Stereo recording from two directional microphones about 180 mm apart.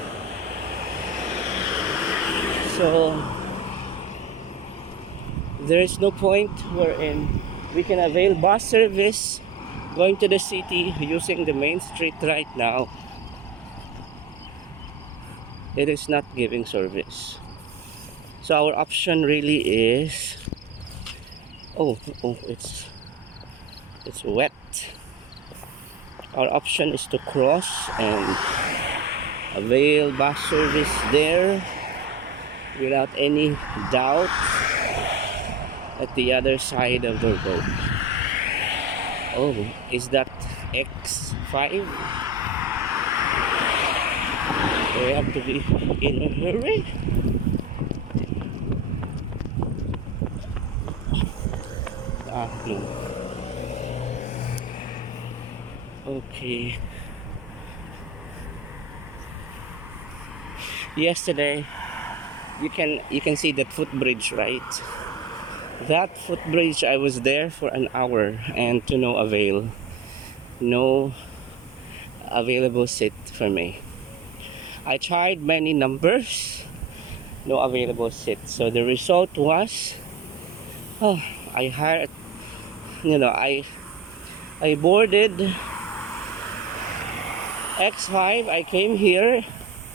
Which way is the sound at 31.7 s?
60° right (ahead or behind).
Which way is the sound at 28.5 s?
50° right (ahead or behind).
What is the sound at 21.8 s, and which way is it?
Speech, 55° right (ahead or behind).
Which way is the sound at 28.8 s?
70° right (ahead or behind).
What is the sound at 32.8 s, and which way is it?
Speech, 45° right (ahead or behind).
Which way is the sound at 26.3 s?
45° right (ahead or behind).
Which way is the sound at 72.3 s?
45° right (ahead or behind).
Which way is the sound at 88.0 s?
40° right (ahead or behind).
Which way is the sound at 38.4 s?
65° right (ahead or behind).